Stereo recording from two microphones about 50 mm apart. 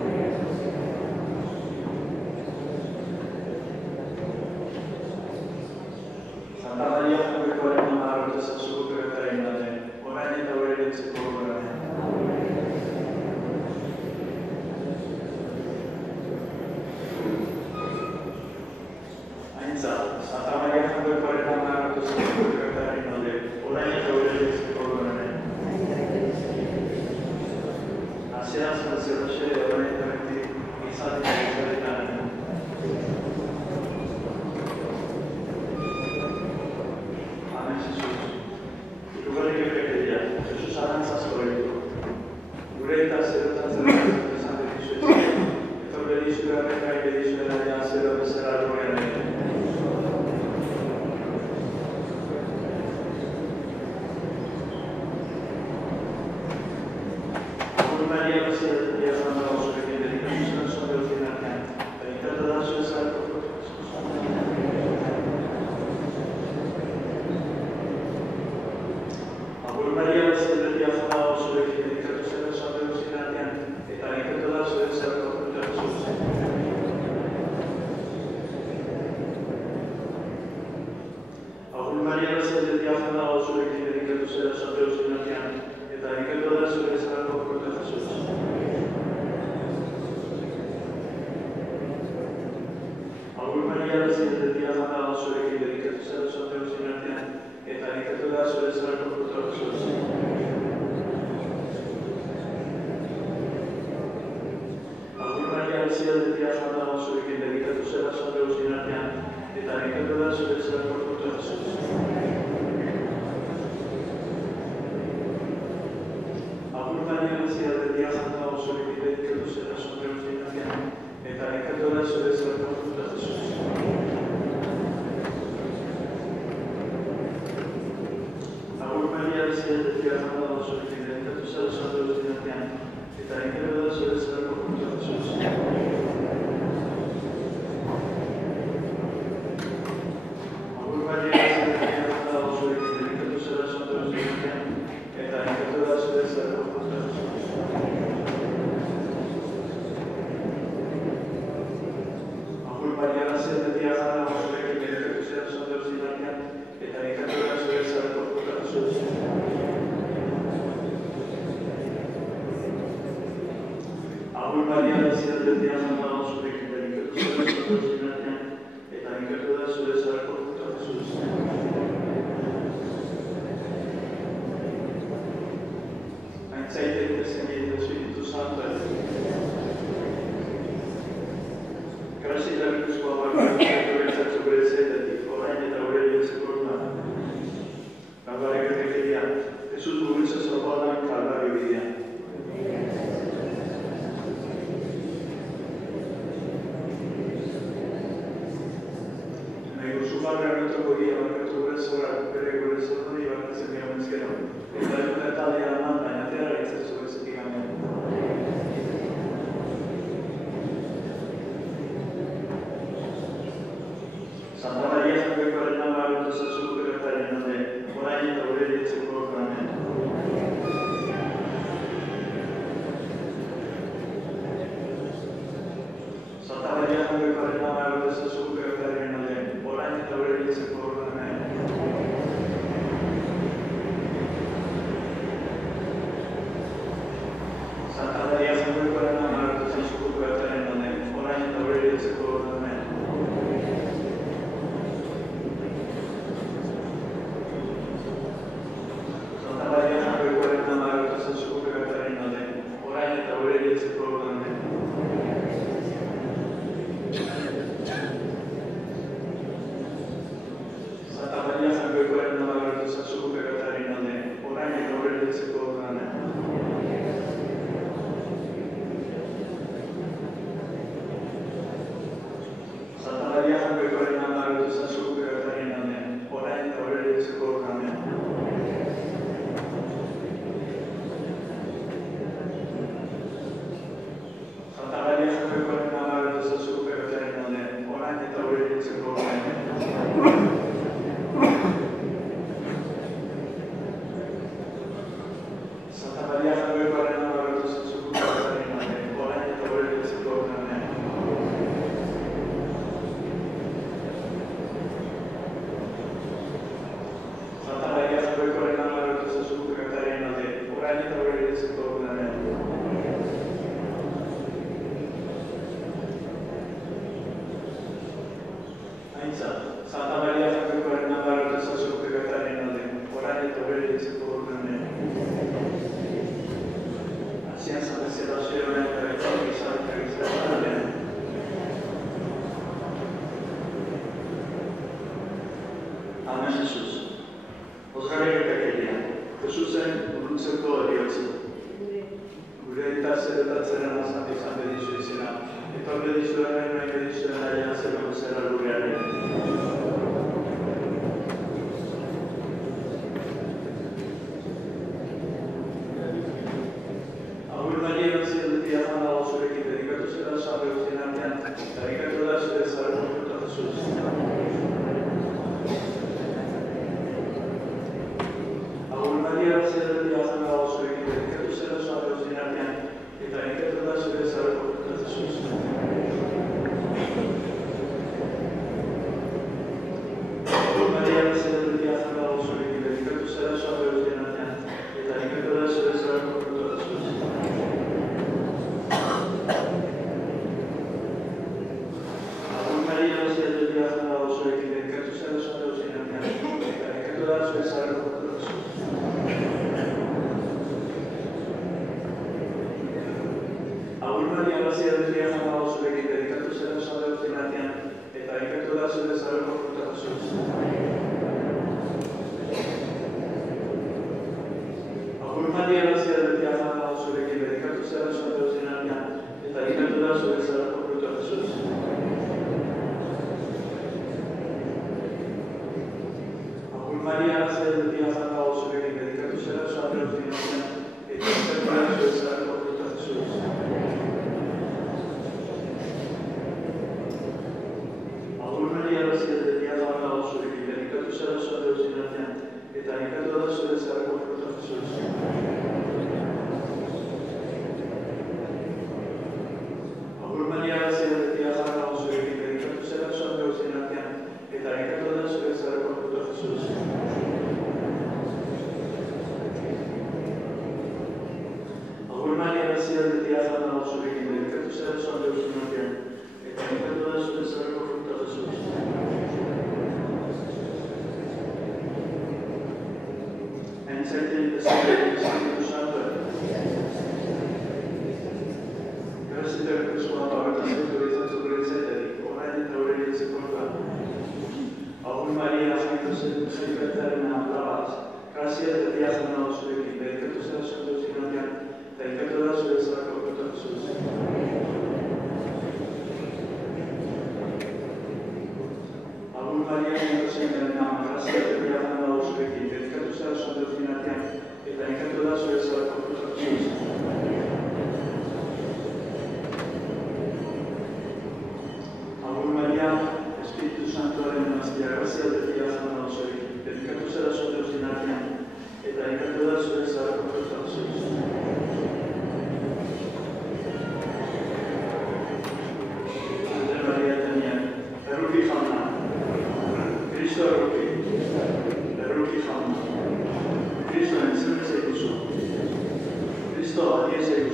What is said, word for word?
Santa Maria, come cuore amaro, te sassugo per prendere, moreni da ore del sepolcro. Santa Maria, come cuore amaro, te sassugo per prendere, moreni da ore del sepolcro. Assieme al cielo cielo, moreni da ore i santi di Carità. Satana riesce per continuare questo super termine, ogni teoria di problemi. Santa Maria noi parliamo per questo super termine, ogni teoria di problemi. Santa Maria noi parliamo per questo super termine, ogni teoria di problemi. Santa Maria sempre per innamorare del suo superiore ora e dovere di sicuramente. La scienza del cielo sicuramente per i santi cristiani. Amen Jesús. Os haré que Jesús è un settore Gurita se da serena santi santi di suoi sena e torre di sua reina e di sua reina se non sarà l'uriare. Cristo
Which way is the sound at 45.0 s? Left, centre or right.
Left.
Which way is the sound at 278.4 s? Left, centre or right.
Centre.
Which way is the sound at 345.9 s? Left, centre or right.
Centre.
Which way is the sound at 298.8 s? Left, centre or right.
Centre.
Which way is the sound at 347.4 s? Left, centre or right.
Centre.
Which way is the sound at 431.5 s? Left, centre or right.
Centre.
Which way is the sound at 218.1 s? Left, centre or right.
Centre.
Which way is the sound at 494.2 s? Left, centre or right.
Centre.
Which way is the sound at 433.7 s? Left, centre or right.
Centre.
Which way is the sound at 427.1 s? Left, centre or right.
Centre.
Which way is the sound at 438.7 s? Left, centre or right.
Centre.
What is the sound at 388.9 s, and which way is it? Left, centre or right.
Cough, left.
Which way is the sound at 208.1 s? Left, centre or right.
Centre.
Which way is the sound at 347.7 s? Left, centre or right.
Right.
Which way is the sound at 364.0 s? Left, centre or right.
Centre.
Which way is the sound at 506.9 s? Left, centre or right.
Centre.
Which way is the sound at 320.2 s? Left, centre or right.
Centre.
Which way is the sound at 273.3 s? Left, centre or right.
Centre.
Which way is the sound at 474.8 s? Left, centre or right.
Centre.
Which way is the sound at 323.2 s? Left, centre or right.
Centre.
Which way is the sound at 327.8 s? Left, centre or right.
Centre.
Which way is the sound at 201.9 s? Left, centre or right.
Centre.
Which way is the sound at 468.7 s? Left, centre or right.
Centre.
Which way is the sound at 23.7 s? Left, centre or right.
Right.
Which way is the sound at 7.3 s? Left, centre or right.
Centre.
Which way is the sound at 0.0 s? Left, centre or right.
Centre.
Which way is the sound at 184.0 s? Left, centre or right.
Centre.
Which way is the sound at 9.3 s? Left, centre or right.
Centre.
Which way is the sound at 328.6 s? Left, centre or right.
Centre.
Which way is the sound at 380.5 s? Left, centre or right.
Centre.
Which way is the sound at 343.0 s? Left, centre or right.
Right.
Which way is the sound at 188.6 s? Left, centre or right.
Centre.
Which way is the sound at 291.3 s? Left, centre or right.
Left.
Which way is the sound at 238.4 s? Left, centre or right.
Centre.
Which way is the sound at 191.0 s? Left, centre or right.
Centre.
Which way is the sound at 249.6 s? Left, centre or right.
Centre.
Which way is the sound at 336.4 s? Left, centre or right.
Right.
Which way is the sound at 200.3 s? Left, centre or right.
Centre.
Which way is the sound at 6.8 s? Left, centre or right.
Centre.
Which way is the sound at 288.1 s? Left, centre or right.
Centre.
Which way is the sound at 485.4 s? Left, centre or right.
Centre.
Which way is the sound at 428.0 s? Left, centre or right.
Right.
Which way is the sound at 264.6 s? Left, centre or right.
Centre.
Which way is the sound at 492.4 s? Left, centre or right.
Right.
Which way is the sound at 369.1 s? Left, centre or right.
Centre.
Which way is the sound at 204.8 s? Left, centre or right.
Centre.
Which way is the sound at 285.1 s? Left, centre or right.
Centre.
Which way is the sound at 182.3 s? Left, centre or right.
Centre.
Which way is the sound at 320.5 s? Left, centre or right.
Centre.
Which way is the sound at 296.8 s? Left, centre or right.
Centre.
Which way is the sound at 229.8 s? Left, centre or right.
Centre.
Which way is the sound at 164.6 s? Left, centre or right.
Centre.